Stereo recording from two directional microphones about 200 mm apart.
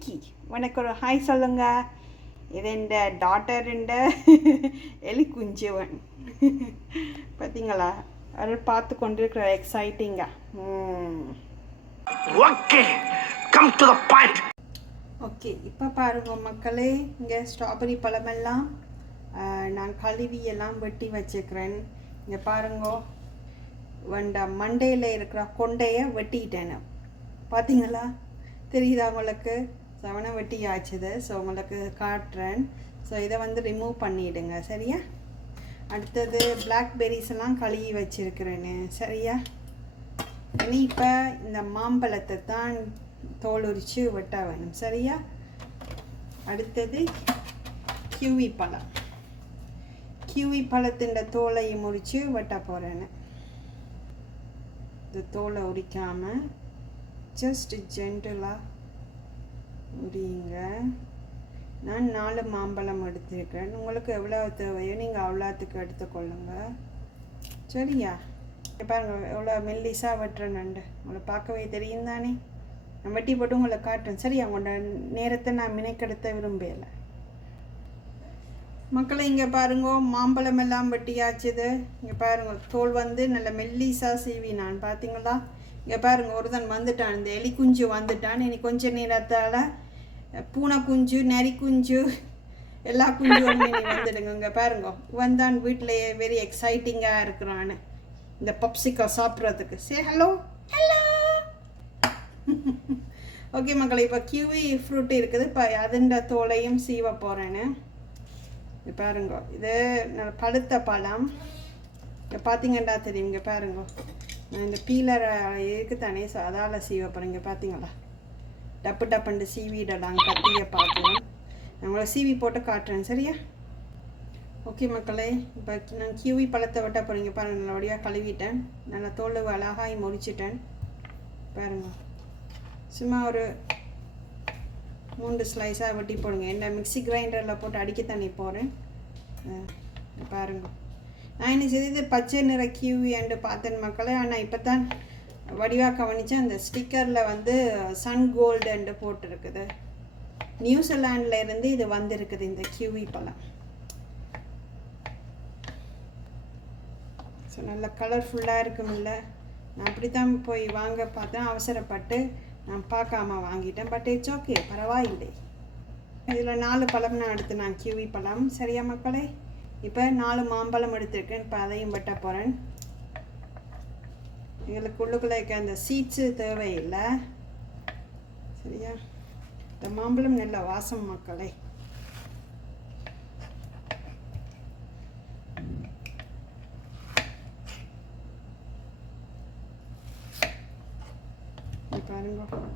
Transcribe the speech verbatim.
வணக்கம் ஹாய் சொல்லுங்க. இது இந்த டாட்டருண்ட எலி குஞ்சுவன் பார்த்தீங்களா? அது பார்த்து கொண்டிருக்கிற எக்ஸைட்டிங்கா. Okay come to the point. Okay இப்போ பாருங்க மக்களே, இங்கே ஸ்ட்ராபெரி பழமெல்லாம் நான் கழுவி எல்லாம் வெட்டி வச்சுக்கிறேன். இங்கே பாருங்க, வண்ட மண்டையில் இருக்கிற கொண்டையை வெட்டிட்டேன். பார்த்தீங்களா, தெரியுதா உங்களுக்கு? சவனை வெட்டி ஆச்சுது. ஸோ உங்களுக்கு காட்டுறேன். ஸோ இதை வந்து ரிமூவ் பண்ணிவிடுங்க சரியா? அடுத்தது பிளாக்பெரிஸ் எல்லாம் கழுவி வச்சுருக்கிறேன்னு சரியா? இனி இப்போ இந்த மாம்பழத்தை தான் தோல் உரித்து வெட்ட வேணும் சரியா? அடுத்தது கியூவி பழம். கியூவி பழத்தின் தோலையும் உரித்து வெட்ட போகிறேன்னு. இந்த தோலை உரிக்காமல் ஜஸ்ட் ஜென்டலாக உரிங்க. நான் நாலு மாம்பழம் எடுத்துருக்கிறேன். உங்களுக்கு எவ்வளோ தேவையோ நீங்கள் அவ்வளோத்துக்கு எடுத்துக்கொள்ளுங்க சரியா? பாருங்கள் எவ்வளோ மெல்லிஸாக வெட்டுறேன். நண்டு உங்களை பார்க்கவே தெரியும் தானே? நான் வெட்டி போட்டு உங்களை காட்டுறேன் சரியா? உங்களோட நேரத்தை நான் மினைக்கெடுத்த விரும்பலை. மக்களை இங்கே பாருங்க, மாம்பழம் எல்லாம் வெட்டியாச்சுது. இங்கே பாருங்க, தோல் வந்து நல்ல மெல்லிஸாக சீவி நான் பார்த்தீங்களா? இங்கே பாருங்கள், ஒருத்தன் வந்துட்டான், இந்த எலி குஞ்சு வந்துட்டான். இனி கொஞ்சம் நேரத்தால் பூனை குஞ்சு, நரி குஞ்சு, எல்லா குஞ்சும் இனி வந்துடுங்க. இங்கே பாருங்க, வந்தான் வீட்டிலேயே வெரி எக்ஸைட்டிங்காக இருக்கிறான்னு இந்த பப்சிக்கல் சாப்பிட்றதுக்கு. சே ஹலோ ஹலோ. ஓகே மக்களை, இப்போ கியூவி ஃப்ரூட் இருக்குது. இப்போ அதுண்ட தோலையும் சீவ போகிறேன்னு. இங்கே பாருங்க, இது பழுத்த பழம். இங்கே பார்த்தீங்கண்டா தெரியும். இங்கே பாருங்க, நான் இந்த பீலரை இருக்குதானே, ஸோ அதால் சீவ போகிறேன். இங்கே பார்த்தீங்களா, டப்பு டப்புண்டு சீவிடலாம் கத்தியை பார்க்கலாம். நான் உங்களை சீவி போட்டு காட்டுறேன் சரியா? ஓகே மக்களே, இப்போ நான் கியூவி பழத்தை வெட்ட போகிறீங்க பாருங்கள். நல்லபடியாக கழுவிட்டேன், நல்லா தோல் அழகாகி முறிச்சிட்டேன் பாருங்கள். சும்மா ஒரு மூன்று ஸ்லைஸாக வெட்டி போடுங்க. என்ன மிக்சி கிரைண்டரில் போட்டு அடிக்க தண்ணி போகிறேன் பாருங்கள். நான் என்ன செய்து பச்சை நிற கியூவி என்று பார்த்தேன் மக்களே. ஆனால் இப்போ தான் வடிவாக கவனித்தேன், அந்த ஸ்டிக்கரில் வந்து சன் கோல்டு என்று போட்டிருக்குது. நியூசிலாண்டில் இருந்து இது வந்திருக்குது இந்த கியூவி பழம். ஸோ நல்ல கலர்ஃபுல்லாக இருக்குமில்ல. நான் அப்படி தான் போய் வாங்க பார்த்தேன், அவசரப்பட்டு நான் பார்க்காம வாங்கிட்டேன். பட் இட்ஸ் ஓகே, பரவாயில்லை. இதில் நாலு பழம் நான் எடுத்து நான் கியூவி பழம் சரியா மக்களே? இப்போ நாலு மாம்பழம் எடுத்துருக்கேன். இப்போ அதையும் வெட்ட போகிறேன். எங்களுக்கு உள்ளுக்குள்ளே இருக்க அந்த சீட்ஸு தேவையில்லை சரியா? இந்த மாம்பழம் நல்ல வாசம் மக்களே. பாருங்க,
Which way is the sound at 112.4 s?
20° right (ahead or behind).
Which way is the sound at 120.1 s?
Centre (ahead or behind).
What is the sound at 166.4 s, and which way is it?
A woman's voice, 25° right (ahead or behind).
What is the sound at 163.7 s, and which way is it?
A woman's voice, 25° right (ahead or behind).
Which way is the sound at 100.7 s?
25° right (ahead or behind).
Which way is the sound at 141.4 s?
20° right (ahead or behind).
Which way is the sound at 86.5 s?
20° right (ahead or behind).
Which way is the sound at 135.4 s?
25° right (ahead or behind).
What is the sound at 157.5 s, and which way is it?
A woman's voice, 30° right (ahead or behind).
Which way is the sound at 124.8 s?
20° right (ahead or behind).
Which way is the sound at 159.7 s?
30° right (ahead or behind).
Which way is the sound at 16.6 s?
15° right (ahead or behind).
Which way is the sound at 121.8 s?
20° right (ahead or behind).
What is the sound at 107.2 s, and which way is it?
A woman's voice, 20° right (ahead or behind).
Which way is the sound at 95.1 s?
20° right (ahead or behind).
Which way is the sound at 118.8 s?
20° right (ahead or behind).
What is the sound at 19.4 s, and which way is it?
Speech, 20° right (ahead or behind).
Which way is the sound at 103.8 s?
20° right (ahead or behind).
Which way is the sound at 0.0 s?
Centre (ahead or behind).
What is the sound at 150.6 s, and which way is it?
A woman's voice, 25° right (ahead or behind).